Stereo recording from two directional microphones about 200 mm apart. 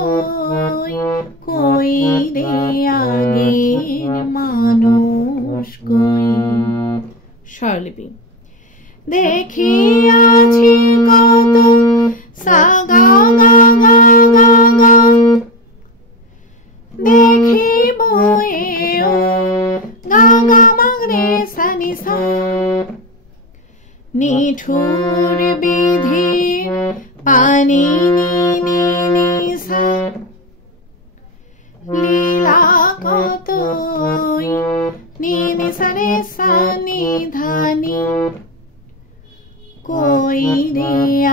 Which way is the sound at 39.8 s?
45° left (ahead or behind).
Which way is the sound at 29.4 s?
45° left (ahead or behind).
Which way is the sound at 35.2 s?
45° left (ahead or behind).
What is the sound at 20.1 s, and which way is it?
Child singing, 40° left (ahead or behind).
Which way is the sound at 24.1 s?
40° left (ahead or behind).